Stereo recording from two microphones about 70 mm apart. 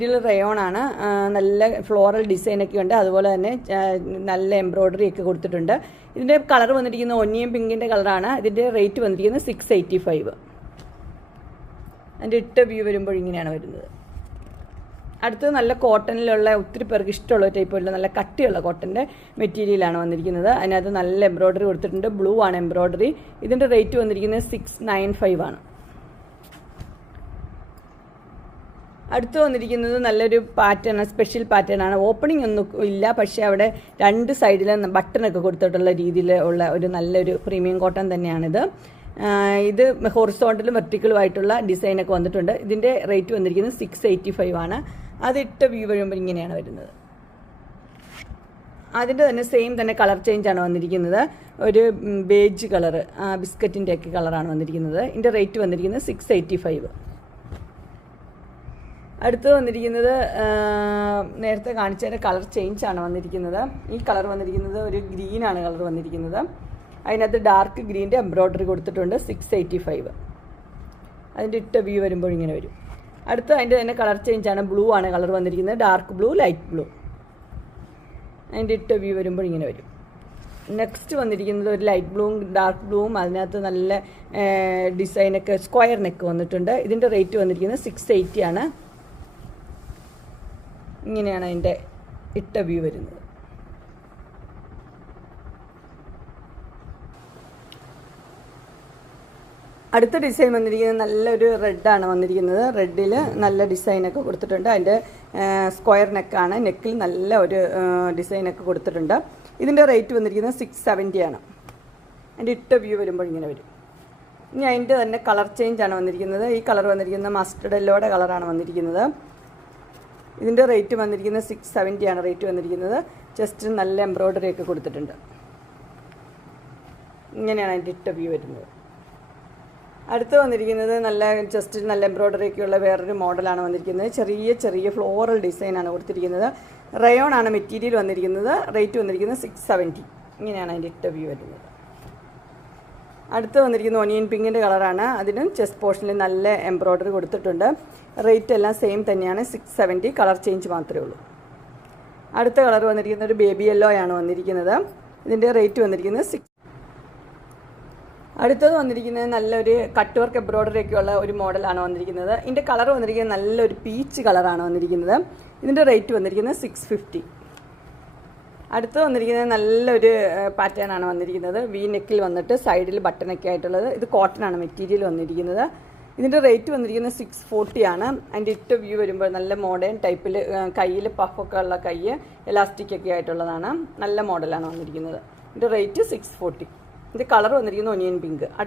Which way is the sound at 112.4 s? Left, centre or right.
Right.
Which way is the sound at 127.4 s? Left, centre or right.
Right.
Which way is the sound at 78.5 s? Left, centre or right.
Right.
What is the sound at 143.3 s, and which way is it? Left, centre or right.
A woman's voice, right.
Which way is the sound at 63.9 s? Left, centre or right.
Right.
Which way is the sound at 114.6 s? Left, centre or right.
Right.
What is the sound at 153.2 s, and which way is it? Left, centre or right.
Speech, right.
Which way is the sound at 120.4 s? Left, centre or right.
Right.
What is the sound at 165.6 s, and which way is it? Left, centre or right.
Speech, right.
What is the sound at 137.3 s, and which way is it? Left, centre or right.
A woman's voice, right.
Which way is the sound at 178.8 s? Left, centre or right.
Centre.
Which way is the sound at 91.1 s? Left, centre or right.
Centre.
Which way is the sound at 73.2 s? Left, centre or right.
Right.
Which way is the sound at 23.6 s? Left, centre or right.
Right.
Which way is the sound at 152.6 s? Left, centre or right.
Right.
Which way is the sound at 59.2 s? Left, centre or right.
Right.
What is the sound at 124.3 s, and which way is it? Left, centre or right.
A woman's voice, right.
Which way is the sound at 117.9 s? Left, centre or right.
Right.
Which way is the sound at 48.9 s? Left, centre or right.
Centre.